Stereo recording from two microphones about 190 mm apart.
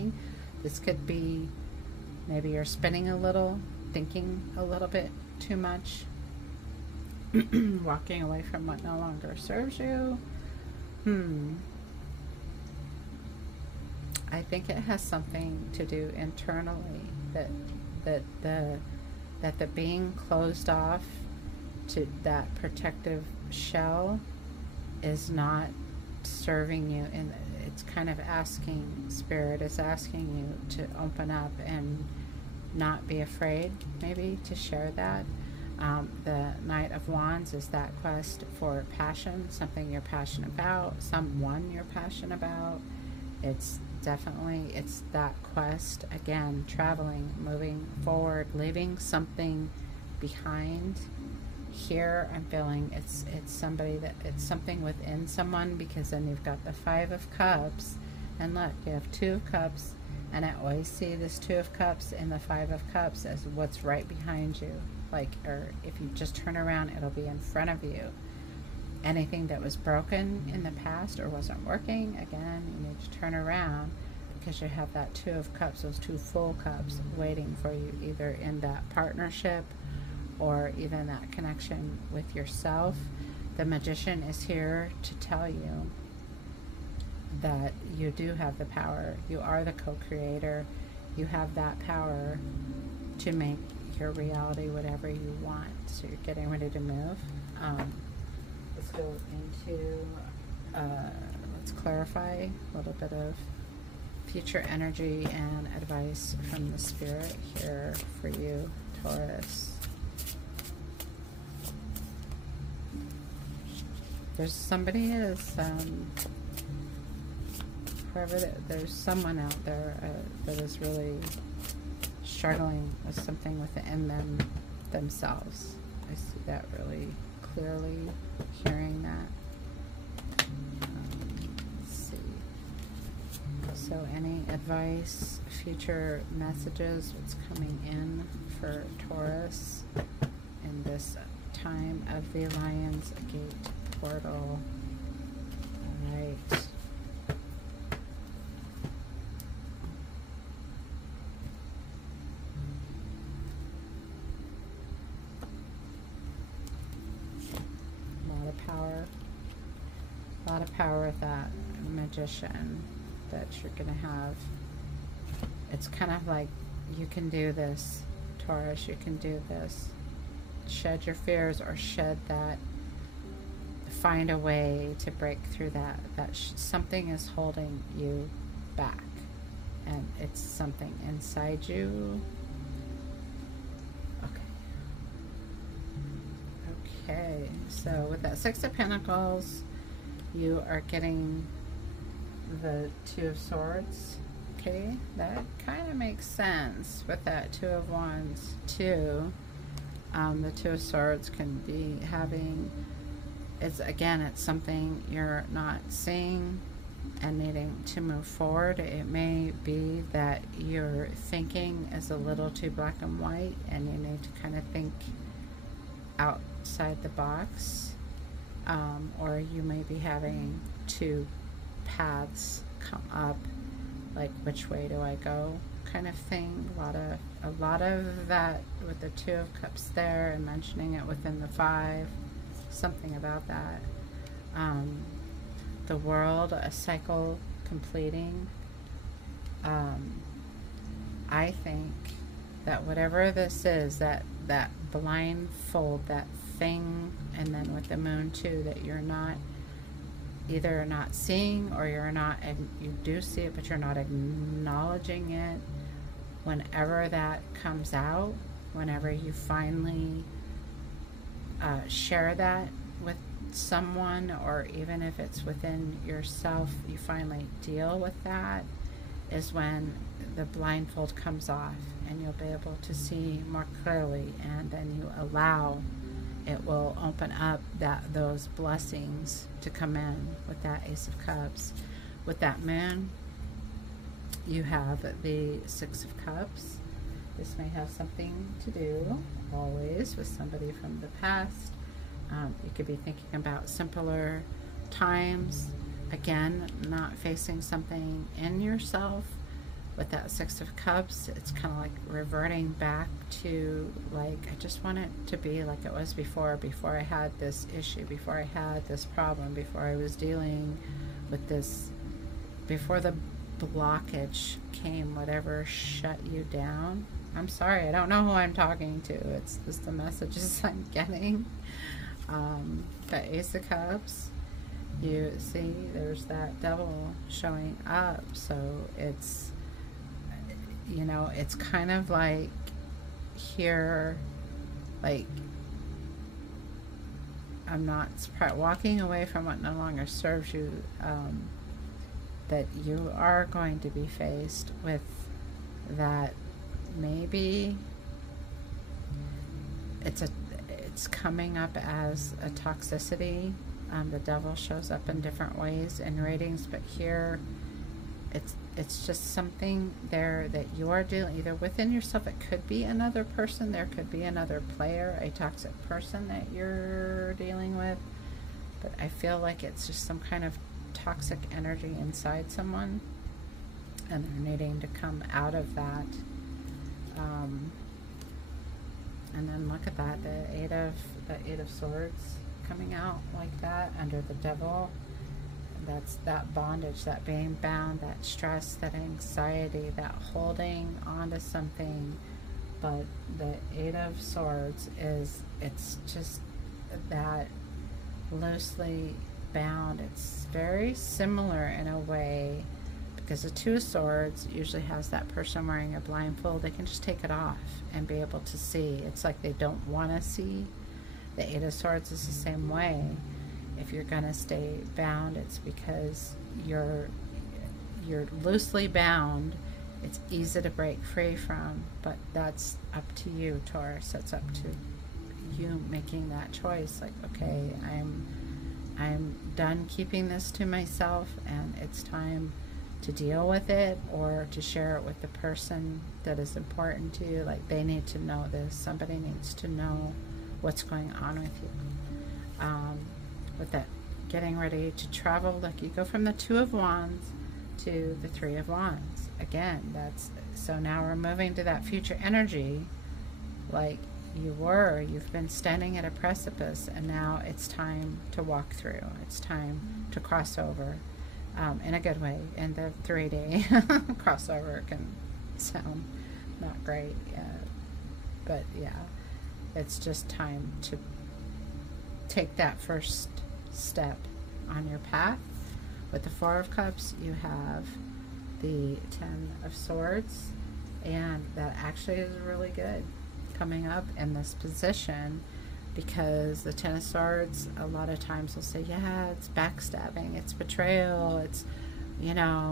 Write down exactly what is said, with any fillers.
This could be maybe you're spinning a little, thinking a little bit too much, walking away from what no longer serves you. Hmm. I think it has something to do internally, that that the that the being closed off to that protective shell is not serving you, and it's kind of asking, Spirit is asking you to open up and not be afraid, maybe, to share that. Um, the Knight of Wands is that quest for passion, something you're passionate about, someone you're passionate about. It's definitely, it's that quest, again, traveling, moving forward, leaving something behind. Here I'm feeling it's it's somebody that it's something within someone, because then you've got the Five of Cups, and look, you have Two of Cups, and I always see this Two of Cups and the Five of Cups as what's right behind you, like, or if you just turn around, it'll be in front of you. Anything that was broken in the past or wasn't working, again, you need to turn around, because you have that Two of Cups, those two full cups waiting for you, either in that partnership or even that connection with yourself. The Magician is here to tell you that you do have the power. You are the co-creator. You have that power to make your reality whatever you want. So you're getting ready to move. Um, let's go into, uh, let's clarify a little bit of future energy and advice from the Spirit here for you, Taurus. There's somebody is, um, whoever, that, there's someone out there uh, that is really struggling with something within them, themselves. I see that really clearly, hearing that. Um, let's see. So any advice, future messages, what's coming in for Taurus in this time of the Lion's Gate portal? All right. A lot of power. A lot of power with that Magician that you're going to have. It's kind of like, you can do this, Taurus, you can do this. Shed your fears, or shed that, find a way to break through that, that sh something is holding you back, and it's something inside you. Okay. Okay, so with that Six of Pentacles, you are getting the Two of Swords. Okay, that kind of makes sense with that Two of Wands too. Um, the Two of Swords can be having, it's again, it's something you're not seeing and needing to move forward. It may be that your thinking is a little too black and white, and you need to kind of think outside the box, um, or you may be having two paths come up, like which way do I go kind of thing. A lot of a lot of that with the Two of Cups there, and mentioning it within the Five, something about that. Um, the World, a cycle completing. Um, I think that whatever this is, that that blindfold, that thing, and then with the Moon too, that you're not either not seeing, or you're not, and you do see it, but you're not acknowledging it. Whenever that comes out, whenever you finally uh, share that with someone, or even if it's within yourself, you finally deal with that, is when the blindfold comes off and you'll be able to see more clearly, and then you allow, it will open up that those blessings to come in with that Ace of Cups. With that Moon, you have the Six of Cups. This may have something to do, always, with somebody from the past. Um, you could be thinking about simpler times. Again, not facing something in yourself. With that Six of Cups, it's kind of like reverting back to, like, I just want it to be like it was before, before I had this issue, before I had this problem, before I was dealing with this, before the blockage came, whatever shut you down. I'm sorry, I don't know who I'm talking to. It's just the messages I'm getting. Um, the Ace of Cups, you see there's that Devil showing up. So it's, you know, it's kind of like here, like, I'm not walking away from what no longer serves you, um, that you are going to be faced with that. Maybe it's a it's coming up as a toxicity. Um, the Devil shows up in different ways in readings, but here it's it's just something there that you are dealing either within yourself. It could be another person, there could be another player, a toxic person that you're dealing with, but I feel like it's just some kind of toxic energy inside someone, and they're needing to come out of that. Um, and then look at that, the eight of the eight of Swords coming out like that under the Devil. That's that bondage, that being bound, that stress, that anxiety, that holding on to something. But the Eight of Swords is, it's just that loosely bound. It's very similar in a way, because the Two of Swords usually has that person wearing a blindfold. They can just take it off and be able to see. It's like they don't want to see. The Eight of Swords is the same way. If you're going to stay bound, it's because you're you're loosely bound. It's easy to break free from, but that's up to you, Taurus. That's up to you making that choice. Like, okay, I'm I'm done keeping this to myself, and it's time to deal with it, or to share it with the person that is important to you. Like, they need to know this. Somebody needs to know what's going on with you. Um, with that, getting ready to travel, look, you go from the Two of Wands to the Three of Wands. Again, that's, so now we're moving to that future energy, like you were, you've been standing at a precipice, and now it's time to walk through. It's time to cross over. Um, in a good way. In the three D crossover can sound not great yet, but yeah, it's just time to take that first step on your path. With the Four of Cups, you have the Ten of Swords, and that actually is really good coming up in this position, because the Ten of Swords, a lot of times will say, yeah, it's backstabbing, it's betrayal, it's, you know,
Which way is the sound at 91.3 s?
70° right (ahead or behind).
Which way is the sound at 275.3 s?
80° right.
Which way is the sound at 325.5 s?
85° right.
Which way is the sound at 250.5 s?
75° right (ahead or behind).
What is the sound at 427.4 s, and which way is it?
Speech, 90° right.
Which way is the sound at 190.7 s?
80° right.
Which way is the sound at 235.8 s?
90° right.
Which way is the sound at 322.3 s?
80° right.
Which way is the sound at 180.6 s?
75° right (ahead or behind).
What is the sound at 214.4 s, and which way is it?
Speech, 80° right.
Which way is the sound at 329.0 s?
75° right (ahead or behind).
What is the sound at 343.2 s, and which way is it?
Speech, 65° right (ahead or behind).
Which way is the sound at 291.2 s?
80° right.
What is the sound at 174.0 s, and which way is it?
Speech, 75° right (ahead or behind).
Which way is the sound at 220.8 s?
75° right (ahead or behind).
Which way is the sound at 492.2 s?
85° right.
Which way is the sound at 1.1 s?
70° right (ahead or behind).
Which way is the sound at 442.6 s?
75° right (ahead or behind).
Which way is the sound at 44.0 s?
70° right (ahead or behind).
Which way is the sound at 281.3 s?
90° right.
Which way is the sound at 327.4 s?
85° right.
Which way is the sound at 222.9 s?
90° right.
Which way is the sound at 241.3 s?
70° right (ahead or behind).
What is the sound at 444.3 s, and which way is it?
Speech, 80° right.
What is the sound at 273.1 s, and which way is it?
Speech, 85° right.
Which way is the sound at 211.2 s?
85° right.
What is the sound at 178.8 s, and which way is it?
Speech, 75° right (ahead or behind).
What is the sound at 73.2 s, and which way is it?
Speech, 65° right (ahead or behind).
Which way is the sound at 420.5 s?
75° right (ahead or behind).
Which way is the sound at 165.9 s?
75° right (ahead or behind).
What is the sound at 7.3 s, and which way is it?
Speech, 65° right (ahead or behind).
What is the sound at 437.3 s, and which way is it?
Speech, 75° right (ahead or behind).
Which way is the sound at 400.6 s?
75° right (ahead or behind).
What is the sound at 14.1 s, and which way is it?
Speech, 70° right (ahead or behind).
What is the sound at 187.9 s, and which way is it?
Speech, 85° right.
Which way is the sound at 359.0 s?
70° right (ahead or behind).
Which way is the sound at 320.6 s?
75° right (ahead or behind).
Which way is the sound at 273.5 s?
70° right (ahead or behind).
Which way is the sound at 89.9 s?
65° right (ahead or behind).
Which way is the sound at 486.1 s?
80° right.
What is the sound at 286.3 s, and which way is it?
A woman's voice, 90° right.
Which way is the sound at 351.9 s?
75° right (ahead or behind).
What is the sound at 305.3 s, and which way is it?
Speech, 80° right.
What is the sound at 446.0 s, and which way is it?
Speech, 75° right (ahead or behind).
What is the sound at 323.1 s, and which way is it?
Speech, 80° right.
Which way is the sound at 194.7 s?
90° right.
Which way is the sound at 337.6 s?
70° right (ahead or behind).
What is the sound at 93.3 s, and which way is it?
Speech, 70° right (ahead or behind).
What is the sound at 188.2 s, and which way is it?
Speech, 75° right (ahead or behind).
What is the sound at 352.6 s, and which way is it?
Speech, 75° right (ahead or behind).